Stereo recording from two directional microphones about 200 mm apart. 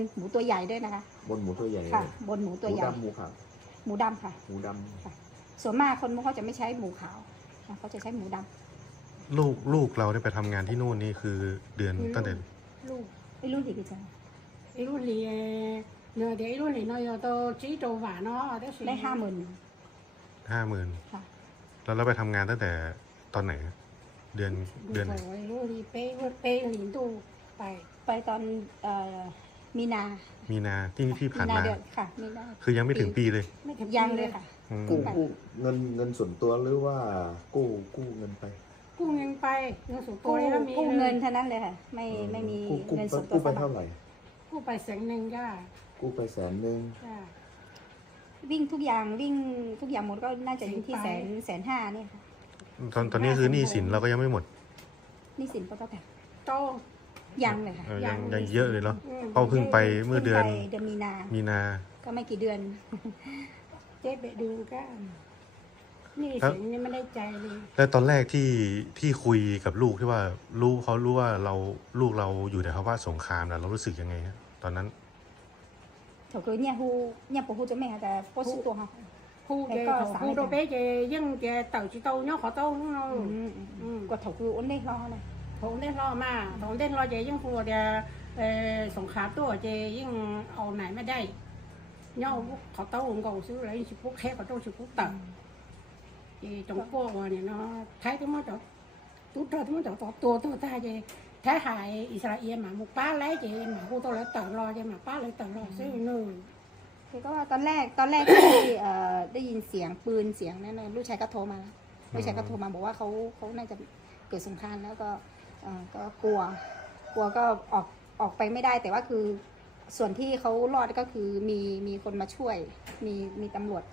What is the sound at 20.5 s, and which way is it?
Speech, 5° right (ahead or behind).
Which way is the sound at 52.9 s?
5° right (ahead or behind).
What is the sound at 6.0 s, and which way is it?
Speech, centre (ahead or behind).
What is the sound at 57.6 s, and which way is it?
Speech, centre (ahead or behind).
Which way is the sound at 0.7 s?
45° right (ahead or behind).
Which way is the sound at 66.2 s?
5° right (ahead or behind).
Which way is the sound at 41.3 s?
45° right (ahead or behind).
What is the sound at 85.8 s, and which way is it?
A woman's voice, centre (ahead or behind).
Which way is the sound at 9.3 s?
5° right (ahead or behind).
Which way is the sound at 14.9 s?
5° right (ahead or behind).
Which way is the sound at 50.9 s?
Centre (ahead or behind).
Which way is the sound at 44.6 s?
Centre (ahead or behind).